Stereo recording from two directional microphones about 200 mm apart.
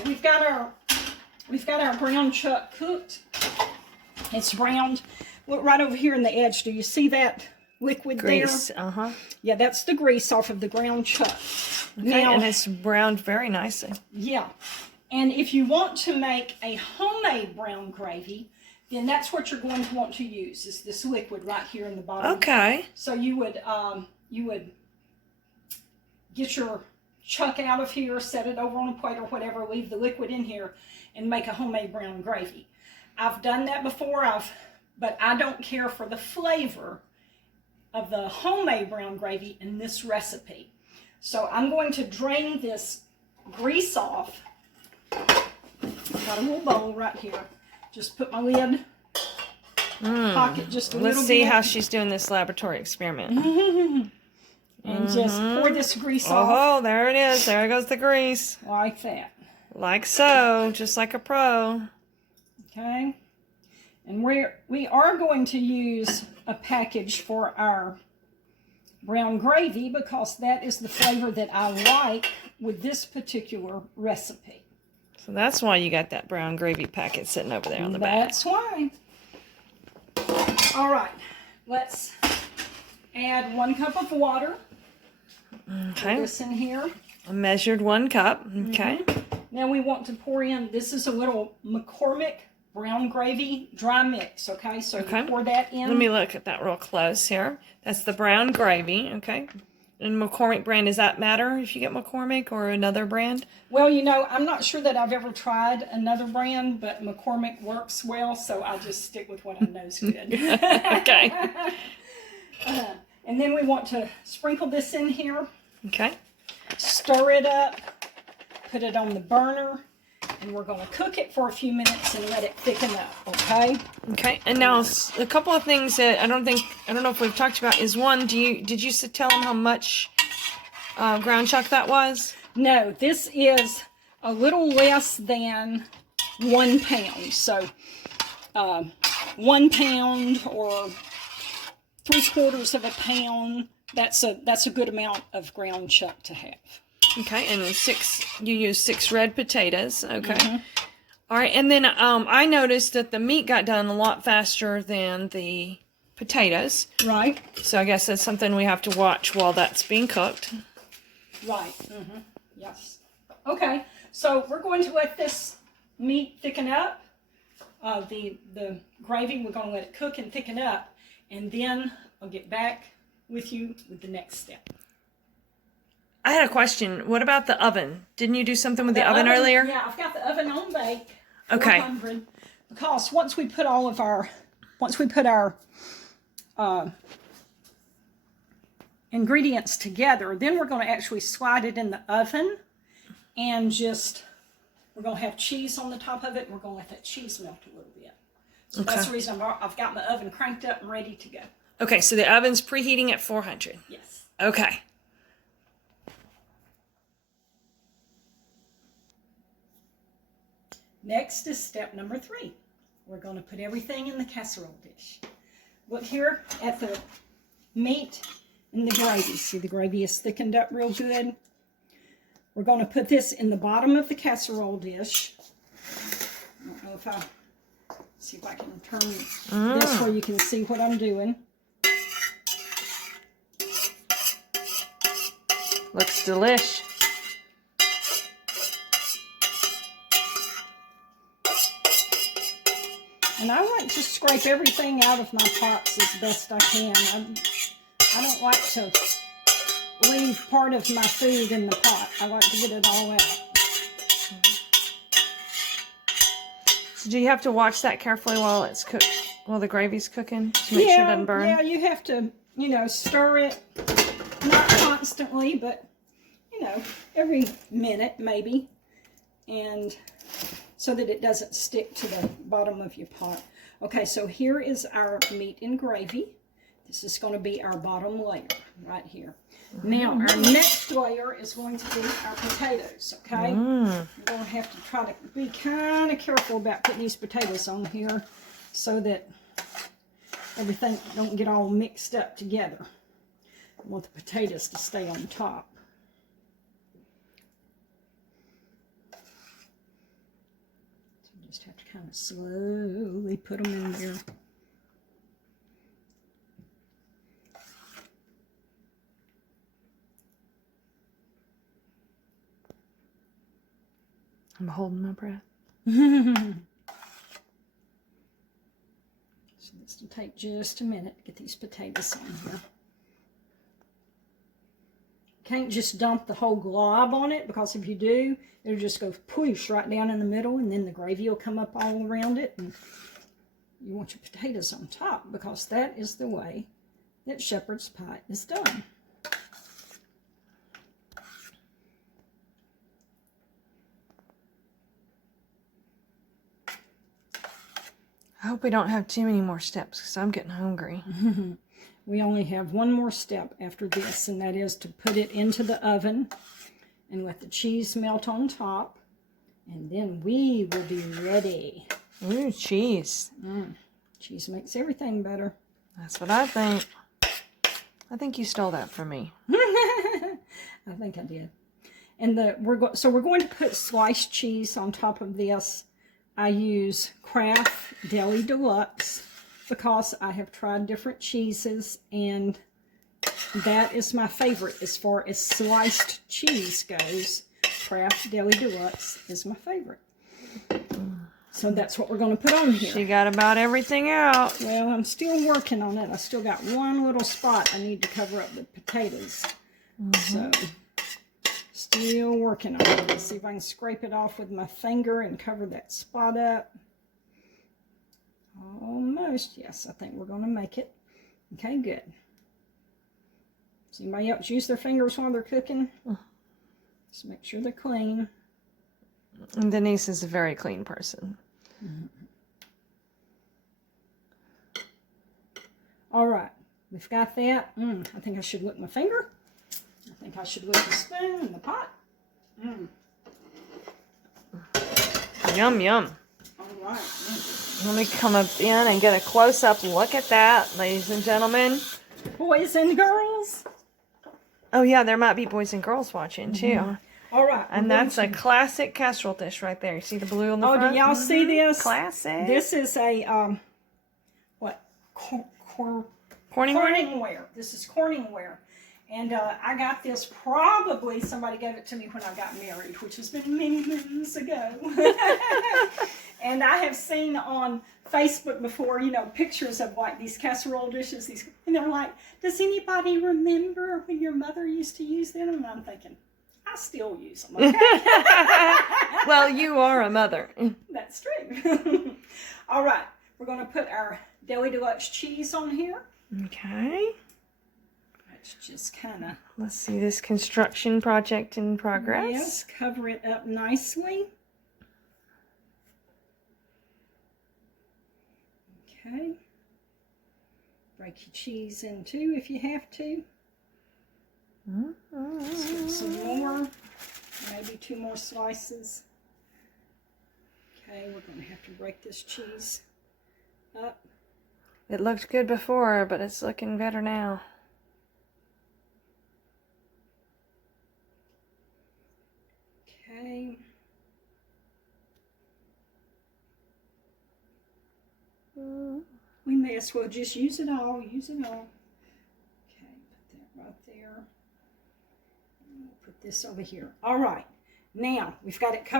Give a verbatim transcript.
we've got our we've got our brown chuck cooked. It's browned. Look right over here in the edge. Do you see that liquid grease, there? Uh-huh. Yeah, that's the grease off of the ground chuck. Okay, now, and it's browned very nicely. Yeah. And if you want to make a homemade brown gravy, then that's what you're going to want to use, is this liquid right here in the bottom. Okay. So you would um, you would get your chuck out of here, set it over on a plate or whatever, leave the liquid in here, and make a homemade brown gravy. I've done that before, I've, but I don't care for the flavor of the homemade brown gravy in this recipe. So I'm going to drain this grease off. I've got a little bowl right here. Just put my lid, mm. pocket just a Let's little bit. Let's see how she's doing this laboratory experiment. And mm-hmm. just pour this grease oh, off. Oh, there it is. There goes the grease. Like that. Like so, just like a pro. Okay. And we're, we are going to use a package for our brown gravy because that is the flavor that I like with this particular recipe. So that's why you got that brown gravy packet sitting over there on the back. That's why. All right. Let's add one cup of water. Okay. Put this in here. I measured one cup. Okay. Mm-hmm. Now we want to pour in, this is a little McCormick brown gravy dry mix, okay? So okay. you pour that in. Let me look at that real close here. That's the brown gravy, okay? And McCormick brand, does that matter if you get McCormick or another brand? Well, you know, I'm not sure that I've ever tried another brand, but McCormick works well, so I'll just stick with what I know is good. Okay. uh, and then we want to sprinkle this in here. Okay. Stir it up, put it on the burner, and we're going to cook it for a few minutes and let it thicken up, okay? Okay. And now a couple of things that I don't think I don't know if we've talked about is one, do you did you tell them how much uh, ground chuck that was? No, this is a little less than one pound. So uh, one pound or three quarters of a pound. That's a that's a good amount of ground chuck to have. Okay, and six, you use six red potatoes. Okay. Mm-hmm. All right, and then um, I noticed that the meat got done a lot faster than the potatoes. Right. So I guess that's something we have to watch while that's being cooked. Right. Mm-hmm. Yes. Okay, so we're going to let this meat thicken up. Uh, the, the gravy, we're going to let it cook and thicken up, and then I'll get back with you with the next step. I had a question. What about the oven? Didn't you do something with the, the oven, oven earlier? Yeah, I've got the oven on bake. Okay. four hundred, because once we put all of our, once we put our uh, ingredients together, then we're going to actually slide it in the oven and just, we're going to have cheese on the top of it. And we're going to let that cheese melt a little bit. So okay. That's the reason I'm, I've got my oven cranked up and ready to go. Okay, so the oven's preheating at four hundred. Yes. Okay. Next is step number three. We're going to put everything in the casserole dish. Look here at the meat and the gravy. See, the gravy is thickened up real good. We're going to put this in the bottom of the casserole dish. I don't know if I, see if I can turn mm. this where you can see what I'm doing. Looks delish. And I like to scrape everything out of my pots as best I can. I, I don't like to leave part of my food in the pot. I like to get it all out. So do you have to watch that carefully while it's cooked, while the gravy's cooking, to make yeah, sure it doesn't burn? Yeah, you have to, you know, stir it, not constantly, but, you know, every minute maybe. And so that it doesn't stick to the bottom of your pot. Okay, so here is our meat and gravy. This is going to be our bottom layer right here. Now, our next layer is going to be our potatoes, okay? Mm. You're going to have to try to be kind of careful about putting these potatoes on here so that everything don't get all mixed up together. I want the potatoes to stay on top. So you just have to kind of slowly put them in there. I'm holding my breath. So this will take just a minute to get these potatoes in here. Can't just dump the whole glob on it, because if you do, it'll just go push right down in the middle, and then the gravy will come up all around it. And you want your potatoes on top, because that is the way that shepherd's pie is done. I hope we don't have too many more steps, because I'm getting hungry. We only have one more step after this, and that is to put it into the oven and let the cheese melt on top, and then we will be ready. Ooh, cheese. Mm. Cheese makes everything better. That's what I think. I think you stole that from me. I think I did. And the we're go so we're going to put sliced cheese on top of this. I use Kraft Deli Deluxe because I have tried different cheeses, and that is my favorite as far as sliced cheese goes. Kraft Deli Deluxe is my favorite. So that's what we're going to put on here. She got about everything out. Well, I'm still working on it. I still got one little spot I need to cover up the potatoes. Mm-hmm. So... still working on it. Let's see if I can scrape it off with my finger and cover that spot up. Almost. Yes, I think we're going to make it. Okay, good. Does anybody else use their fingers while they're cooking? Just make sure they're clean. And Denise is a very clean person. Mm-hmm. All right. We've got that. Mm, I think I should lick my finger. I think I should lick the spoon in the pot. Mm. Yum, yum. All right. Mm. Let me come up in and get a close-up look at that, ladies and gentlemen. Boys and girls. Oh, yeah, there might be boys and girls watching, too. Mm-hmm. All right. And that's a classic casserole dish right there. You see the blue on the oh, front? Oh, do y'all mm-hmm. see this? Classic. This is a, um, what? Cor cor Corningware? Corningware. This is Corningware. And uh, I got this, probably somebody gave it to me when I got married, which has been many moons ago. And I have seen on Facebook before, you know, pictures of like these casserole dishes. These, and they're like, does anybody remember when your mother used to use them? And I'm thinking, I still use them. Okay? Well, you are a mother. That's true. All right. We're going to put our Deli Deluxe cheese on here. Okay. Just kind of... Let's see this construction project in progress. Yes, cover it up nicely. Okay. Break your cheese in two if you have to. Mm-hmm. Let's get some more. Maybe two more slices. Okay, we're going to have to break this cheese up. It looked good before, but it's looking better now. Okay. We may as well just use it all, use it all. Okay, put that right there. And we'll put this over here. All right, now we've got it covered.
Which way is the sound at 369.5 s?
50° left (ahead or behind).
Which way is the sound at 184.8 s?
5° left (ahead or behind).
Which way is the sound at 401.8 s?
55° left (ahead or behind).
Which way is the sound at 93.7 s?
20° left (ahead or behind).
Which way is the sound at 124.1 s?
5° left (ahead or behind).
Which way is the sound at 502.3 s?
45° left (ahead or behind).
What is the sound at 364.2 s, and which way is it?
Speech, 50° left (ahead or behind).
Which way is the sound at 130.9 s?
5° left (ahead or behind).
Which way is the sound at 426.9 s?
50° left (ahead or behind).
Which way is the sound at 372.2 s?
50° left (ahead or behind).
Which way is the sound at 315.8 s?
55° left (ahead or behind).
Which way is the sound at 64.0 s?
30° left (ahead or behind).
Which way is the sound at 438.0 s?
5° left (ahead or behind).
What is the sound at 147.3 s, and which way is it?
A woman's voice, centre (ahead or behind).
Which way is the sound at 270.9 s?
55° left (ahead or behind).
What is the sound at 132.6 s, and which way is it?
Speech, 45° left (ahead or behind).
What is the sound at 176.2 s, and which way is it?
Speech, 5° right (ahead or behind).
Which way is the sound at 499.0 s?
50° left (ahead or behind).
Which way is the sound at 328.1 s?
45° left (ahead or behind).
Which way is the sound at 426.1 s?
50° left (ahead or behind).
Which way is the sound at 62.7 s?
35° left (ahead or behind).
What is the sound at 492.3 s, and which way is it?
A woman's voice, 45° left (ahead or behind).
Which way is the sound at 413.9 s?
50° left (ahead or behind).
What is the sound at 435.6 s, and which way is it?
Speech, centre (ahead or behind).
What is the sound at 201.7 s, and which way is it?
A woman's voice, centre (ahead or behind).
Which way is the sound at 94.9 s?
Centre (ahead or behind).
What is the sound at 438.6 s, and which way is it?
Speech, 15° left (ahead or behind).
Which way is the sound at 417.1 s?
50° left (ahead or behind).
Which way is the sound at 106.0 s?
15° left (ahead or behind).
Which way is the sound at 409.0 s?
50° left (ahead or behind).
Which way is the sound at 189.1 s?
5° left (ahead or behind).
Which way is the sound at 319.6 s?
50° left (ahead or behind).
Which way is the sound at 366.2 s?
5° right (ahead or behind).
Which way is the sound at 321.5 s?
50° left (ahead or behind).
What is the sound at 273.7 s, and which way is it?
Speech, 60° left (ahead or behind).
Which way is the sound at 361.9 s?
Centre (ahead or behind).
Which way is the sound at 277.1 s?
55° left (ahead or behind).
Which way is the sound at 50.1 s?
20° left (ahead or behind).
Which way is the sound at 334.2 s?
50° left (ahead or behind).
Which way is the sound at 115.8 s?
5° left (ahead or behind).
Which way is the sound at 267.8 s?
50° left (ahead or behind).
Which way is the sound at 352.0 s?
50° left (ahead or behind).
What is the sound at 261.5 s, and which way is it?
A woman's voice, 40° left (ahead or behind).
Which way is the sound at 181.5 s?
5° right (ahead or behind).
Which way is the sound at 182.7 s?
5° left (ahead or behind).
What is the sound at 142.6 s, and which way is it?
Speech, 35° left (ahead or behind).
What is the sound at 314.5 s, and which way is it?
Speech, centre (ahead or behind).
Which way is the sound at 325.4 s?
45° left (ahead or behind).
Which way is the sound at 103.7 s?
20° left (ahead or behind).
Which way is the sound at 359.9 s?
45° left (ahead or behind).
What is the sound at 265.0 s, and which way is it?
A woman's voice, 35° left (ahead or behind).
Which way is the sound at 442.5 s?
20° left (ahead or behind).